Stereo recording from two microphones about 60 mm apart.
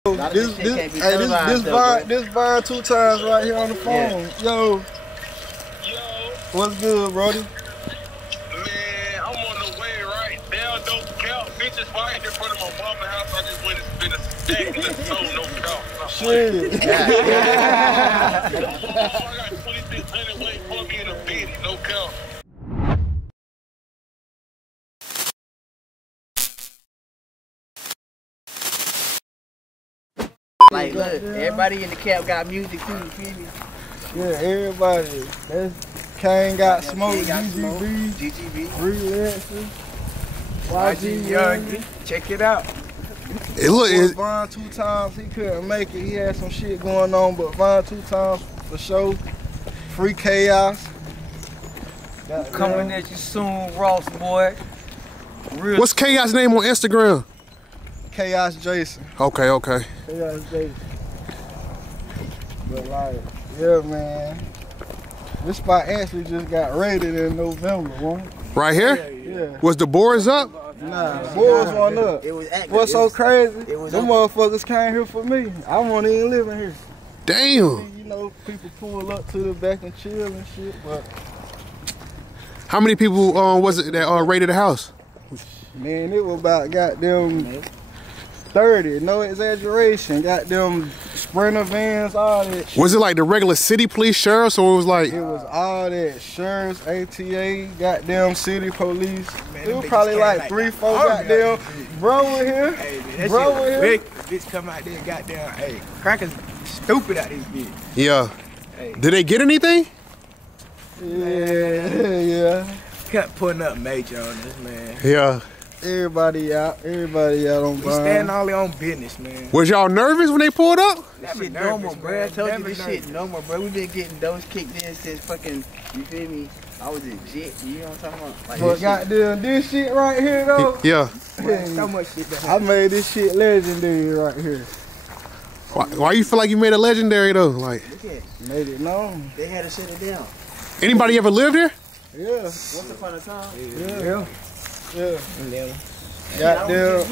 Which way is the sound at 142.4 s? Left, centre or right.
Right.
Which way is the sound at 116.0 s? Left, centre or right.
Centre.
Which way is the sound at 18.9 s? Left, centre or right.
Right.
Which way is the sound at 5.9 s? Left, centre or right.
Centre.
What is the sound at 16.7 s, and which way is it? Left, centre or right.
Speech, right.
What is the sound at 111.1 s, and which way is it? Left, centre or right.
Speech, centre.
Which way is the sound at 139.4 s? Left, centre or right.
Right.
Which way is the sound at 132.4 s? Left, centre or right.
Right.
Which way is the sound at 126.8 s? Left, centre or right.
Centre.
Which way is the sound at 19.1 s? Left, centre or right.
Centre.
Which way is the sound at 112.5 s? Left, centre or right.
Centre.